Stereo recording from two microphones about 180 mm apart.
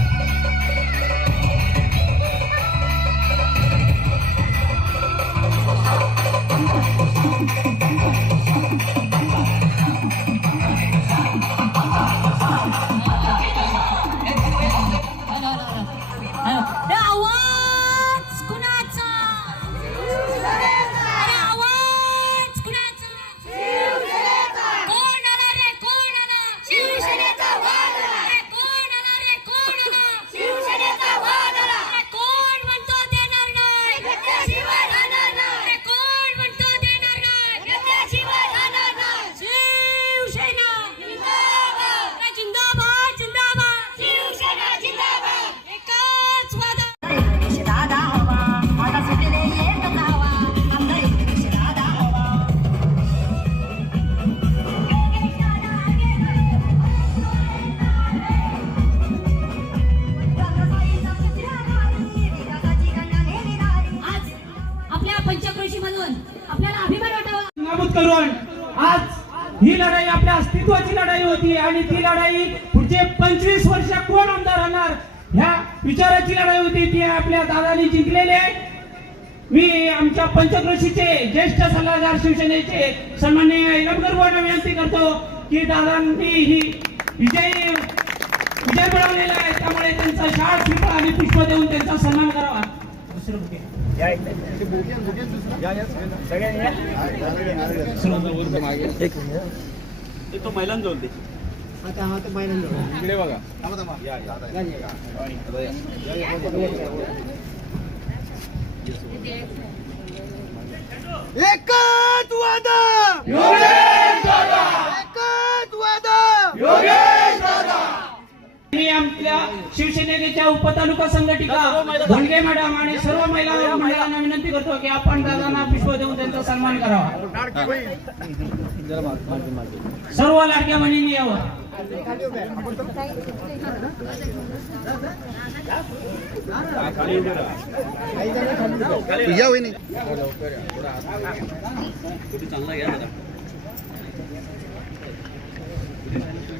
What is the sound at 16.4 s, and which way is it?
Music, 15° right (ahead or behind).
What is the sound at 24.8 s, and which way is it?
Child singing, 50° right (ahead or behind).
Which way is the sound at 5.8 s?
25° right (ahead or behind).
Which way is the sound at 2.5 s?
55° right (ahead or behind).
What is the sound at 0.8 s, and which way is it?
Music, 55° right (ahead or behind).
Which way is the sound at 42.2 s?
20° right (ahead or behind).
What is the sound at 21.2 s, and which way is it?
Baby cry, 30° right (ahead or behind).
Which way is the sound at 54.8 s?
35° left (ahead or behind).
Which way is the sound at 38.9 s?
20° right (ahead or behind).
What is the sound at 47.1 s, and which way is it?
Music, 10° right (ahead or behind).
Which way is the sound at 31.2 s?
30° right (ahead or behind).